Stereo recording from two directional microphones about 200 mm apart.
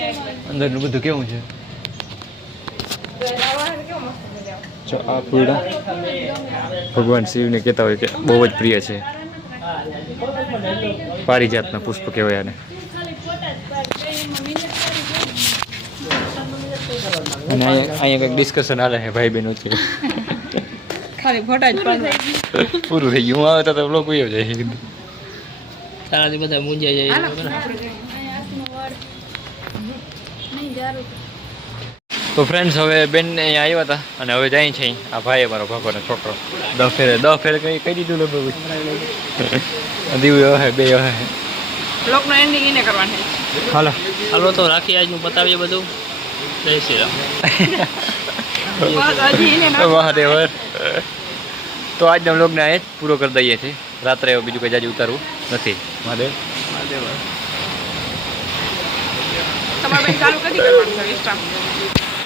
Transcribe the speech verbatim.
અંદરનું બધું કેવું છે? જો આ ફૂલડા ભગવાન શિવને કહેતા હોય કે બહુ જ પ્રિય છે. પારિજાતના પુષ્પ કહેવાય આને. અને અહીંયા કંઈક ડિસ્કશન હાલે છે ભાઈ બહેનો છે. ખાલી ફોટા જ પૂરું થઈ ગયું. હું આવે તો લોકો એવું જાય તારાથી બધા મૂંઝાઈ જાય. તો ફ્રેન્ડ્સ હવે બેન અહીંયા આવ્યા હતા અને હવે જાય છે. આ ભાઈ અમારો ભાગોનો છોકરો દસ ફેરે દસ ફેરે કઈ કહી દીધું લગભગ દીવું હવે બે હવે લોકનો એન્ડિંગ એને કરવાનું. હાલો હાલો તો રાખી આજનું બતાવીએ બધું. જય શ્રી રામ. મહાદેવ. તો આજના વ્લોગને અહીં જ પૂરો કરી દઈએ છીએ. રાત્રે બીજું કંઈ જાજુ ઉતારવું નથી. મહાદેવ મહાદેવ. તમારે ચાલુ કરી કરવાનું છે.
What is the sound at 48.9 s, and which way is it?
Speech, 5° left (ahead or behind).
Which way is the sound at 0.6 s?
10° right (ahead or behind).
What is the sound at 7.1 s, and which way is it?
Speech, 15° left (ahead or behind).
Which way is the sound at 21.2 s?
55° right (ahead or behind).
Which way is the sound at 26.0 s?
45° left (ahead or behind).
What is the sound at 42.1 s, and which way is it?
Speech, 5° left (ahead or behind).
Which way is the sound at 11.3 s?
5° left (ahead or behind).